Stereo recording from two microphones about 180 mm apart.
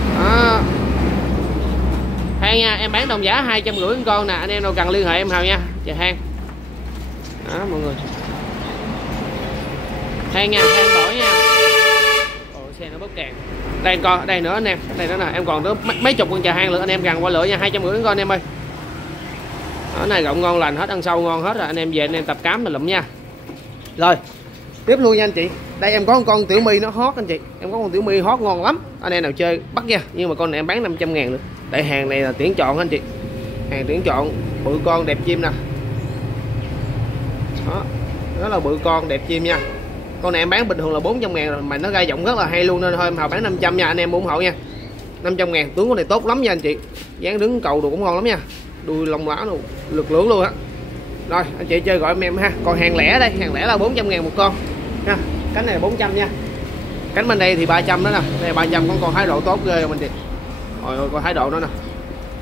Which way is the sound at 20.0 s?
5° left (ahead or behind).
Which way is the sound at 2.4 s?
5° left (ahead or behind).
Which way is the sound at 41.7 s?
5° left (ahead or behind).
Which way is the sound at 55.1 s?
20° right (ahead or behind).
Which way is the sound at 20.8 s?
5° left (ahead or behind).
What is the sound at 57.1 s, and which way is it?
Speech, 5° right (ahead or behind).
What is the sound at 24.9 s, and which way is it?
A man's voice, 20° right (ahead or behind).